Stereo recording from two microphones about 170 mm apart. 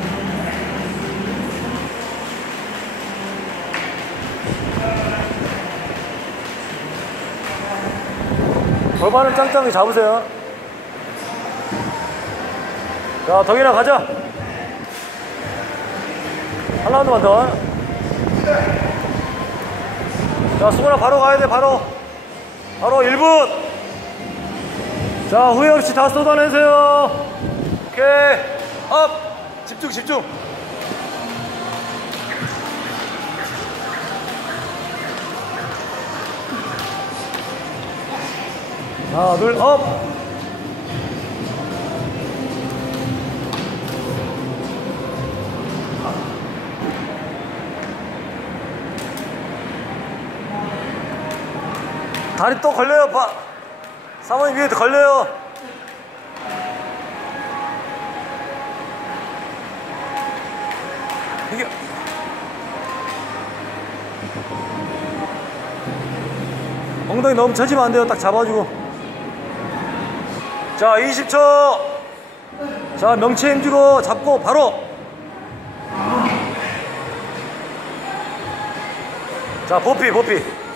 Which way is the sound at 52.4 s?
15° right (ahead or behind).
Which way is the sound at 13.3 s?
10° right (ahead or behind).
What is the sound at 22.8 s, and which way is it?
A man's voice, 15° left (ahead or behind).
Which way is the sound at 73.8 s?
15° right (ahead or behind).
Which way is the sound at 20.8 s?
15° left (ahead or behind).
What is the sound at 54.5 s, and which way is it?
Speech, centre (ahead or behind).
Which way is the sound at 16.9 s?
10° right (ahead or behind).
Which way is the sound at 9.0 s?
15° right (ahead or behind).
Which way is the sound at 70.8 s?
5° right (ahead or behind).